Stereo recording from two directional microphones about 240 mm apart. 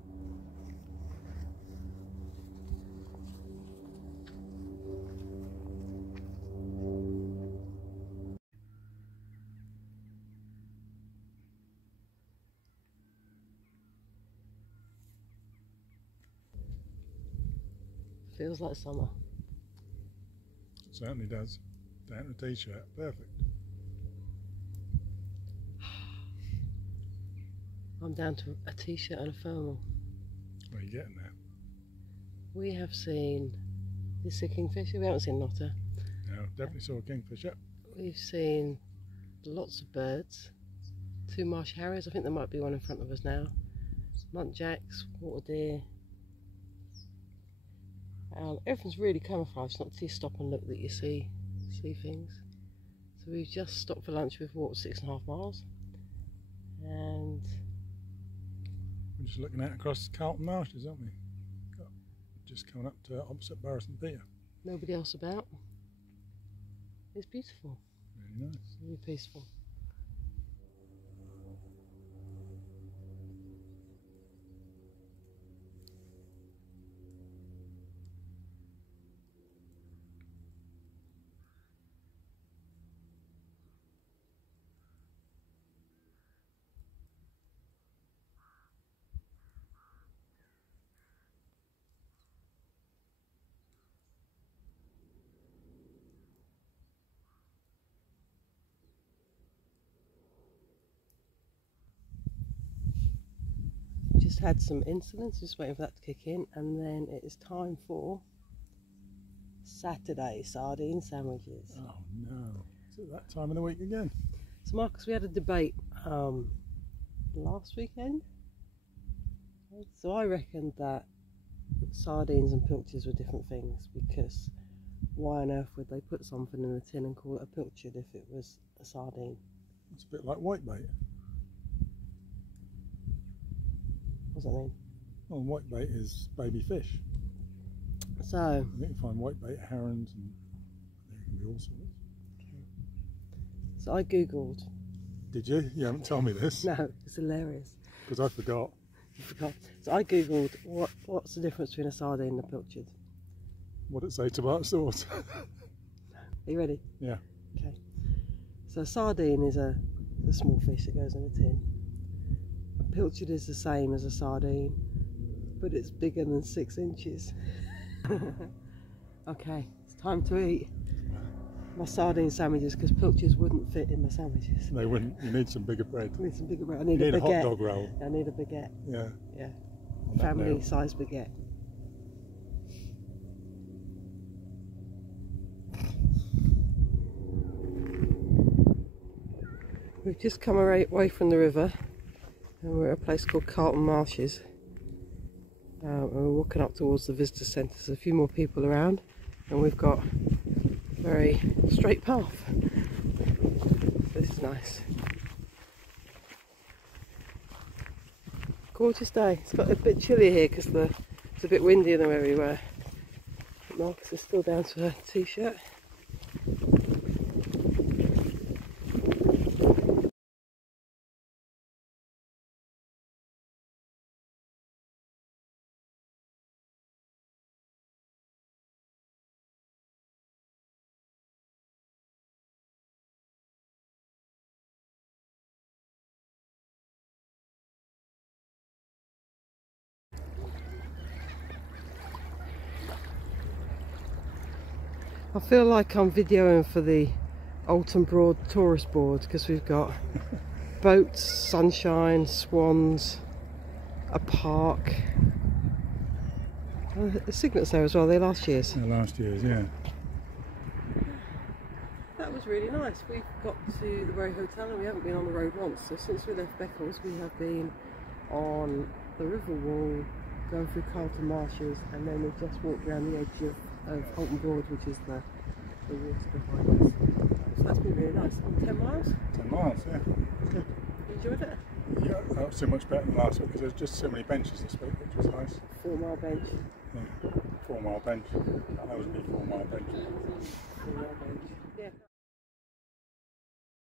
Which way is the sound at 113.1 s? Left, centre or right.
Centre.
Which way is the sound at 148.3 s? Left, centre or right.
Centre.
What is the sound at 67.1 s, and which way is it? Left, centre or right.
Speech, centre.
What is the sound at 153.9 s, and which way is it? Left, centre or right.
Speech, centre.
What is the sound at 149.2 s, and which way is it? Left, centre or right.
Speech, centre.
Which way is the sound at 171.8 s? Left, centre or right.
Centre.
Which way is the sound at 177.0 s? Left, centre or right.
Centre.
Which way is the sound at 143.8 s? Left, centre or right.
Centre.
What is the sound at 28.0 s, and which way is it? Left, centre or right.
Speech, centre.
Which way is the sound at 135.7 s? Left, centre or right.
Centre.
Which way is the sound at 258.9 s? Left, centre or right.
Right.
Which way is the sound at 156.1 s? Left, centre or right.
Centre.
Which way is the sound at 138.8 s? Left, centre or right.
Centre.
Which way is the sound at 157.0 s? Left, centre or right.
Centre.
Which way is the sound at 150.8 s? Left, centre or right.
Centre.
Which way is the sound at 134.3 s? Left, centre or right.
Centre.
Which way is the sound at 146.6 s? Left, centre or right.
Centre.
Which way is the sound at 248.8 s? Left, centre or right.
Centre.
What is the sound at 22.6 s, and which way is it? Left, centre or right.
Speech, centre.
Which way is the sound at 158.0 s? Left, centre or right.
Centre.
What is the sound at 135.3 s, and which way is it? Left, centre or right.
Speech, centre.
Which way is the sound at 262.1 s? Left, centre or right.
Centre.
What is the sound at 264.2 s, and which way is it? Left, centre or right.
Speech, centre.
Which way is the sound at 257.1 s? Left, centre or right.
Centre.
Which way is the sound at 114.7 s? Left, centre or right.
Centre.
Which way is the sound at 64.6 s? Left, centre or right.
Centre.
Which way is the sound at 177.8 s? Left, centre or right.
Centre.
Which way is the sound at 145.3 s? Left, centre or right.
Centre.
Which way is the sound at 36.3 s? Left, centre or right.
Centre.